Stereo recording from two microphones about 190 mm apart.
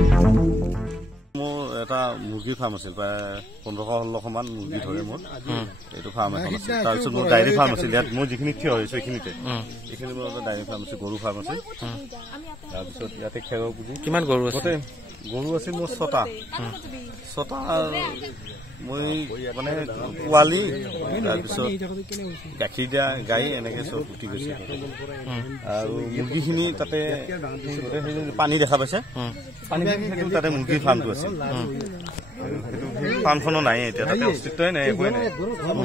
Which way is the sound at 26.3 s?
20° right (ahead or behind).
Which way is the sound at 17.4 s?
20° right (ahead or behind).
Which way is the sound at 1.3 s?
20° right (ahead or behind).